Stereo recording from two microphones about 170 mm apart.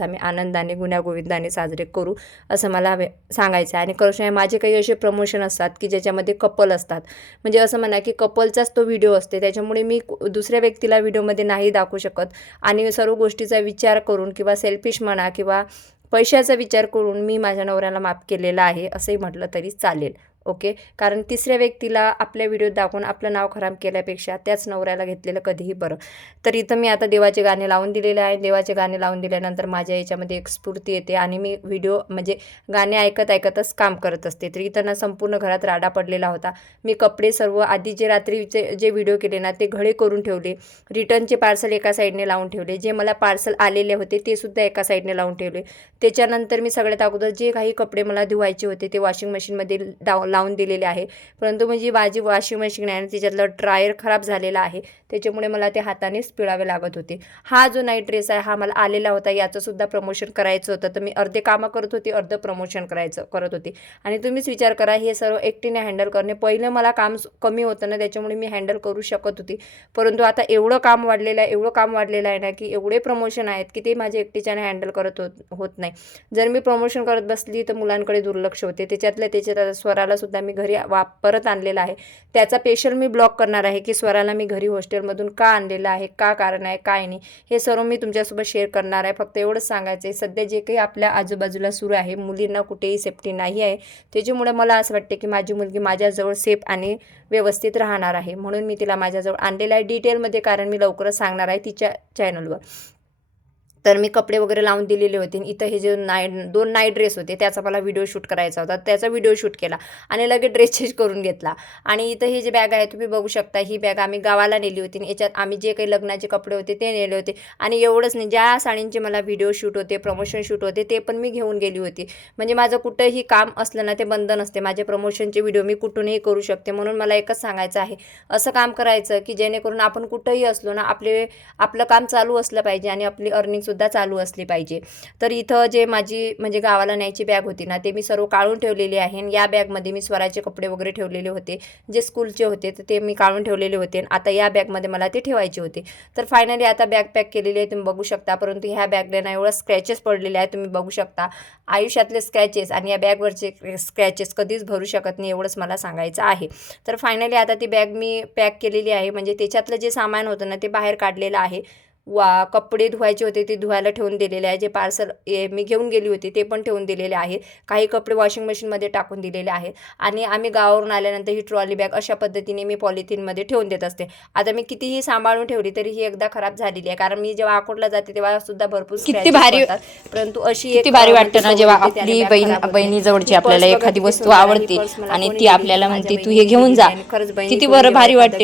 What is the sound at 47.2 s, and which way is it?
A woman's voice, 15° right (ahead or behind).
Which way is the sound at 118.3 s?
Centre (ahead or behind).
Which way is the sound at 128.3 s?
10° right (ahead or behind).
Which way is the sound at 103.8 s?
Centre (ahead or behind).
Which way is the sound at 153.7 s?
5° left (ahead or behind).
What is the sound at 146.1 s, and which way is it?
A woman's voice, 10° right (ahead or behind).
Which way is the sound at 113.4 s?
10° right (ahead or behind).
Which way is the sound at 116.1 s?
10° right (ahead or behind).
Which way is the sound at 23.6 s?
10° right (ahead or behind).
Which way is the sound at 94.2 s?
20° right (ahead or behind).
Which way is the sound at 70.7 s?
5° right (ahead or behind).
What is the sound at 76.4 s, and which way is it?
A woman's voice, 15° right (ahead or behind).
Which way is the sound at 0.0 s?
20° right (ahead or behind).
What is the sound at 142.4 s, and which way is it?
A woman's voice, 10° right (ahead or behind).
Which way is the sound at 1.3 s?
5° right (ahead or behind).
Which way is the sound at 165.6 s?
5° right (ahead or behind).